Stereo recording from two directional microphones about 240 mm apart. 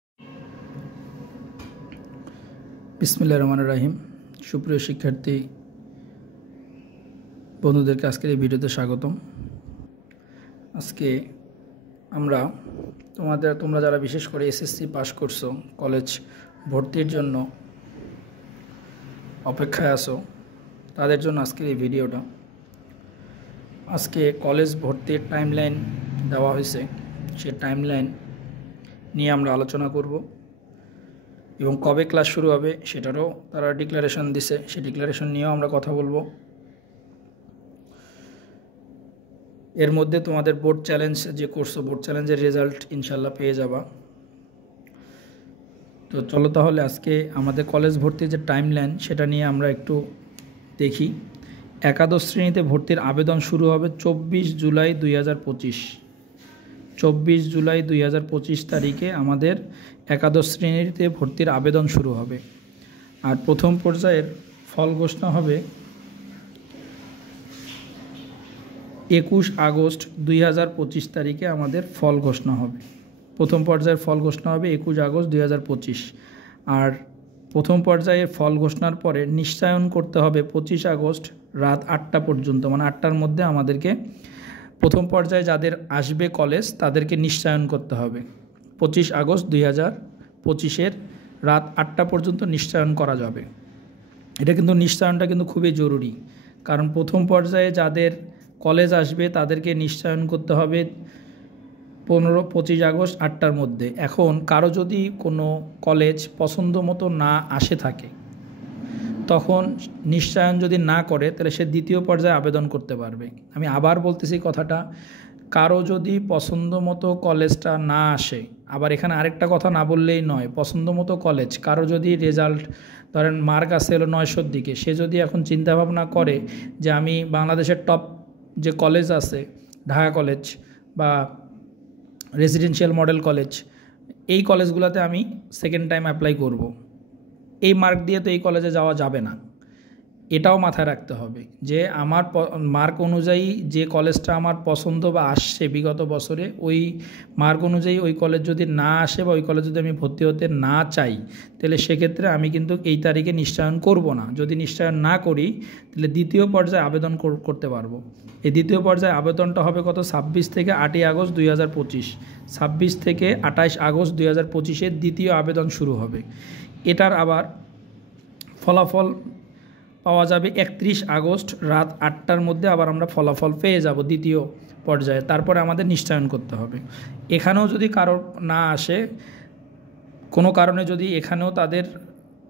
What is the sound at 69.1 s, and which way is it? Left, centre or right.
Speech, right.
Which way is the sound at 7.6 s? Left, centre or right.
Right.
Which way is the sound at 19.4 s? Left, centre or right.
Right.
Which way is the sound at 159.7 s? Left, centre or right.
Right.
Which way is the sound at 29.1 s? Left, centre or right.
Right.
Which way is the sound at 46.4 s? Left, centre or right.
Right.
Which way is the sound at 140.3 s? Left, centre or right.
Right.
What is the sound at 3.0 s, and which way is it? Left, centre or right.
Speech, right.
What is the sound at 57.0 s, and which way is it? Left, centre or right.
A man's voice, right.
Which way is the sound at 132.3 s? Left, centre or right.
Right.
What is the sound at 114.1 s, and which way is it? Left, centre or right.
A man's voice, right.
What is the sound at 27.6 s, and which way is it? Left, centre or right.
Speech, right.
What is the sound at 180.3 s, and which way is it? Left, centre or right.
Speech, right.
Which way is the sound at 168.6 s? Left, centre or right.
Right.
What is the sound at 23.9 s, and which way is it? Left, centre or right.
Speech, right.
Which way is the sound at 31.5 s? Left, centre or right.
Right.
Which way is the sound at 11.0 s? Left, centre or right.
Right.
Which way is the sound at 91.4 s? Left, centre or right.
Right.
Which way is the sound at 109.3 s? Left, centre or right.
Right.